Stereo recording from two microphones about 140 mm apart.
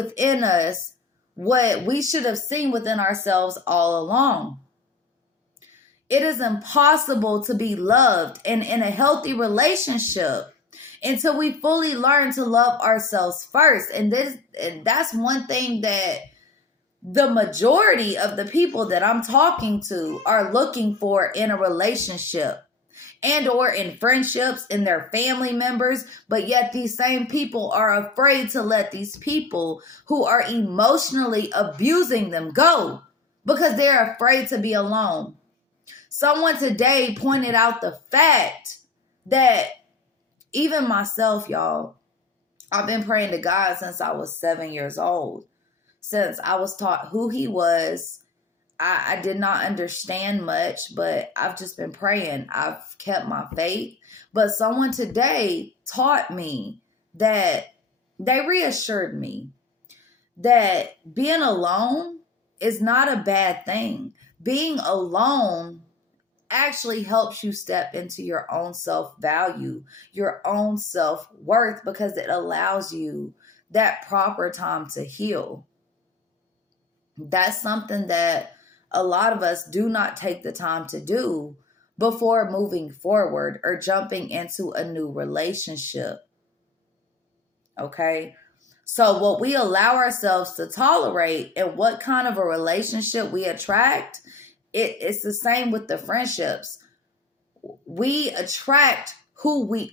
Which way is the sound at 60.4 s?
20° right (ahead or behind).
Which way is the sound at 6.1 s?
20° right (ahead or behind).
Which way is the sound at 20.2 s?
20° right (ahead or behind).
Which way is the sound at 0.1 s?
20° right (ahead or behind).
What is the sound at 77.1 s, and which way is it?
Speech, 20° right (ahead or behind).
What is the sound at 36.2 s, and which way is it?
Speech, 20° right (ahead or behind).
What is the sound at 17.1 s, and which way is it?
A woman's voice, 20° right (ahead or behind).